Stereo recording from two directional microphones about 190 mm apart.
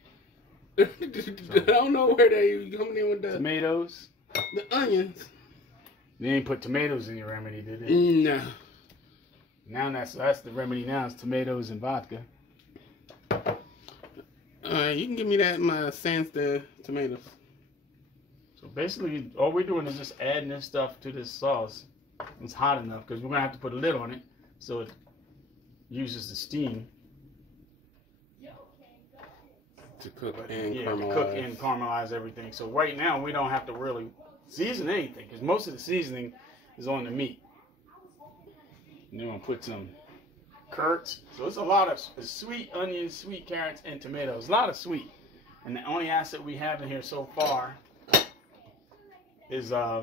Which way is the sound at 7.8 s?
45° left (ahead or behind).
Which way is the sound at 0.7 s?
45° left (ahead or behind).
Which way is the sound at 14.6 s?
35° left (ahead or behind).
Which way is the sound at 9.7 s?
Centre (ahead or behind).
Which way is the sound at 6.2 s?
Centre (ahead or behind).